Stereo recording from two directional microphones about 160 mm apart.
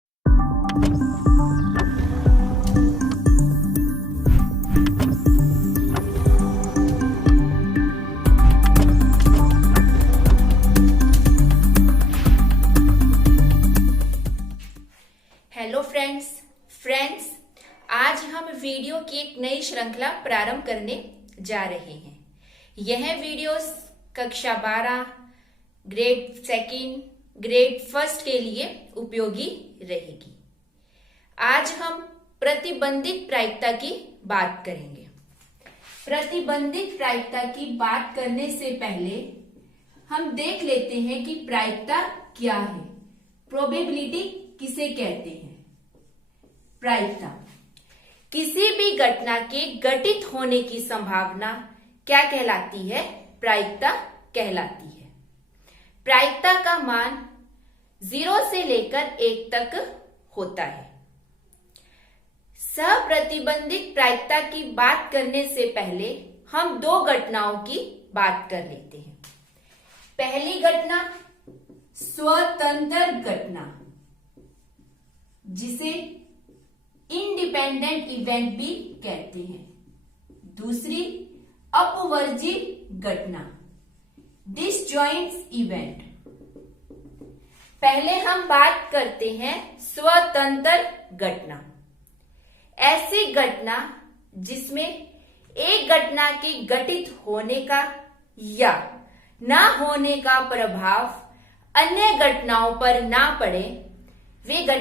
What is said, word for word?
Hello friends friends आज हम video की एक नई श्रृंखला प्रारंभ करने जा रहे हैं। यह वीडियोस कक्षा बारह, ग्रेड सेकंड, ग्रेड फर्स्ट के लिए उपयोगी रहेगी। आज हम प्रतिबंधित प्रायिकता की बात करेंगे। प्रतिबंधित प्रायिकता की बात करने से पहले हम देख लेते हैं कि प्रायिकता क्या है, प्रोबेबिलिटी किसे कहते हैं। प्रायिकता किसी भी घटना के घटित होने की संभावना क्या कहलाती है? प्रायिकता कहलाती है। प्रायिकता का मान जीरो से लेकर एक तक होता है। सप्रतिबंधित प्रायिकता की बात करने से पहले हम दो घटनाओं की बात कर लेते हैं। पहली घटना स्वतंत्र घटना, जिसे इंडिपेंडेंट इवेंट भी कहते हैं। दूसरी अपवर्जी घटना, डिसजॉइंट इवेंट। पहले हम बात करते हैं स्वतंत्र घटना। ऐसी घटना जिसमें एक घटना के घटित होने का या ना होने का प्रभाव अन्य घटनाओं पर ना पड़े, वे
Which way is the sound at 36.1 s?
Centre (ahead or behind).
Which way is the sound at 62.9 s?
10° left (ahead or behind).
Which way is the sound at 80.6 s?
15° left (ahead or behind).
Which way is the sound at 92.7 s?
10° left (ahead or behind).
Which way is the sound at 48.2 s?
10° left (ahead or behind).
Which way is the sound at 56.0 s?
10° left (ahead or behind).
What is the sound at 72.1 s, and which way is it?
A woman's voice, 20° left (ahead or behind).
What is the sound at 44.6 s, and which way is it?
A woman's voice, centre (ahead or behind).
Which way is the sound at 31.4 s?
Centre (ahead or behind).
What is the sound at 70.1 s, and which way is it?
A woman's voice, 10° left (ahead or behind).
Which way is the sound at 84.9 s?
10° left (ahead or behind).